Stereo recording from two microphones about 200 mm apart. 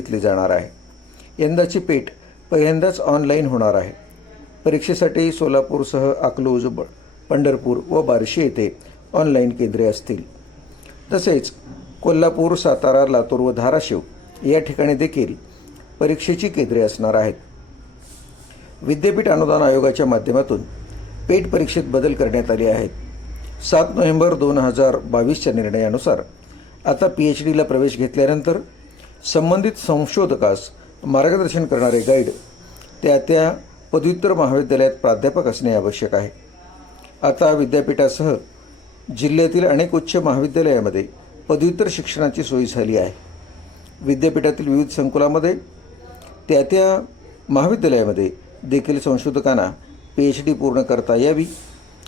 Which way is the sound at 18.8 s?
30° left (ahead or behind).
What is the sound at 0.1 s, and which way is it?
Speech, 30° left (ahead or behind).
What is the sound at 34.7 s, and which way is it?
A man's voice, 30° left (ahead or behind).